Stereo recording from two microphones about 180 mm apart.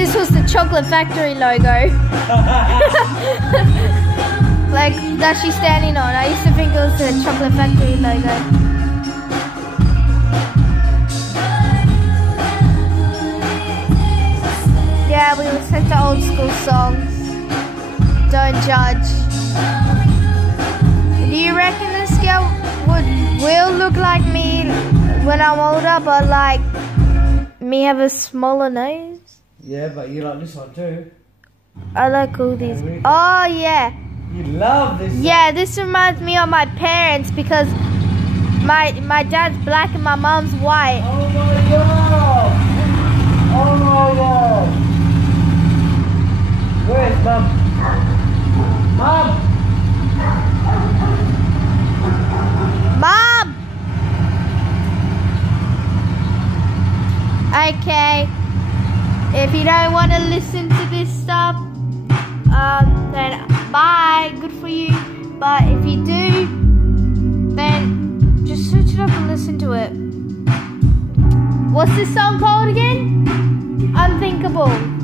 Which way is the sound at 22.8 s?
15° right (ahead or behind).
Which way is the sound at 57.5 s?
20° right (ahead or behind).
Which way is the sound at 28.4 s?
10° right (ahead or behind).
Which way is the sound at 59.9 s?
5° right (ahead or behind).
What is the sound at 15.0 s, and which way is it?
Music, 10° right (ahead or behind).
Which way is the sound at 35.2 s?
Centre (ahead or behind).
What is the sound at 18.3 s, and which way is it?
Speech, 20° right (ahead or behind).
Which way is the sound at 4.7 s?
10° right (ahead or behind).